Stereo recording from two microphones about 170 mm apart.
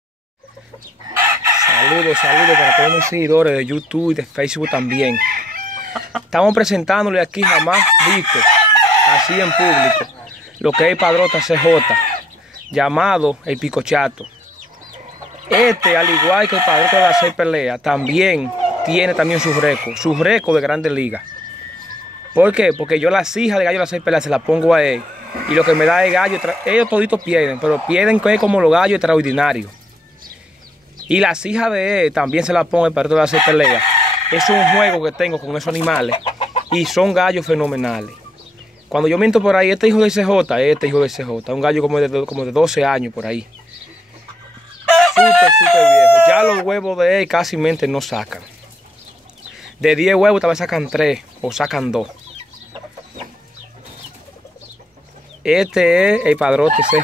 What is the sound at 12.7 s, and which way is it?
Speech, 5° right (ahead or behind).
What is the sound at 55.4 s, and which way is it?
Speech, 5° right (ahead or behind).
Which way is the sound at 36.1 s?
35° left (ahead or behind).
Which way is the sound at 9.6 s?
25° left (ahead or behind).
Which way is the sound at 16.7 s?
15° right (ahead or behind).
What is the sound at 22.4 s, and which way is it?
Speech, 5° right (ahead or behind).